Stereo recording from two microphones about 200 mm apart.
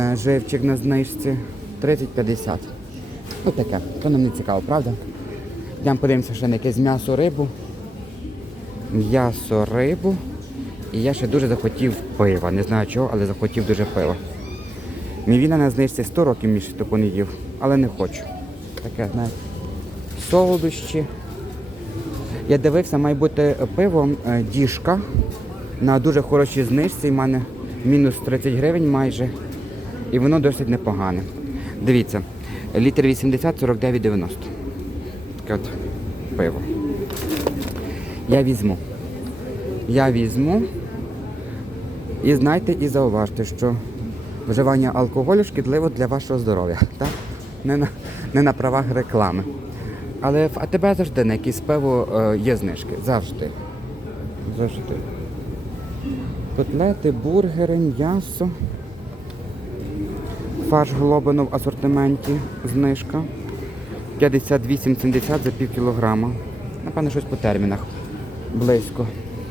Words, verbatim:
Живчик на знижці тридцять п'ятдесят. Ну таке, то нам не цікаво, правда? Йдемо подивимося ще на якесь м'ясо, рибу. М'ясо, рибу. І я ще дуже захотів пива. Не знаю чого, але захотів дуже пива. Мівіна на знижці сто років більше таку не їв, але не хочу. Таке, знаєте, солодощі. Я дивився, має бути пиво Діжка на дуже хорошій знижці. У мене мінус тридцять гривень майже. І воно досить непогане. Дивіться, літр вісімдесят сорок дев'ять дев'яносто. Таке от пиво. Я візьму. Я візьму. І знайте, і зауважте, що вживання алкоголю шкідливо для вашого здоров'я. Так? Не на, не на правах реклами. Але в АТБ завжди на якесь пиво е, є знижки. Завжди. Завжди. Котлети, бургери, м'ясо. Фарш Глобино в асортименті. Знижка. п'ятдесят вісім сімдесят за пів кілограма. Напевно, щось по термінах. Близько.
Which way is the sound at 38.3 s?
10° right (ahead or behind).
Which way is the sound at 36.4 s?
5° left (ahead or behind).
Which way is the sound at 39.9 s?
5° right (ahead or behind).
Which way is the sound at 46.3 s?
20° right (ahead or behind).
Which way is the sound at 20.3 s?
Centre (ahead or behind).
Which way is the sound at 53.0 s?
20° right (ahead or behind).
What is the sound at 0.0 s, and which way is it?
Speech, 15° right (ahead or behind).